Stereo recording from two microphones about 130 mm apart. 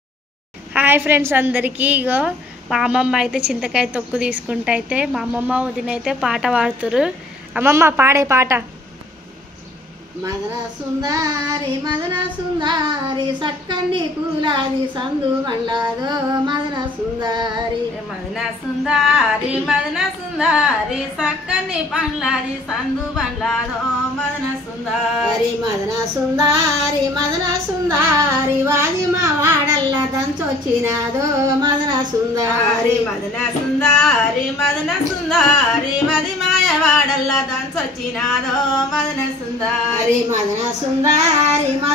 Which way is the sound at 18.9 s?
Centre (ahead or behind).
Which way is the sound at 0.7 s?
15° right (ahead or behind).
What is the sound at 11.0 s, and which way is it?
Child singing, 30° right (ahead or behind).